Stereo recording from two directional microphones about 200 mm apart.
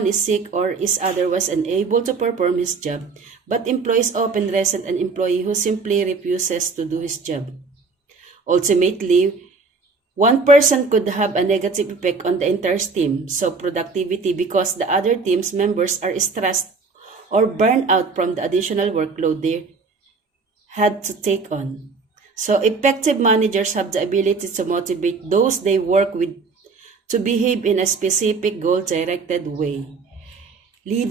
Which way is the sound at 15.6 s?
35° right (ahead or behind).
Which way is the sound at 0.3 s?
35° right (ahead or behind).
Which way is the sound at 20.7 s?
35° right (ahead or behind).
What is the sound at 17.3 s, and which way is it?
Speech, 40° right (ahead or behind).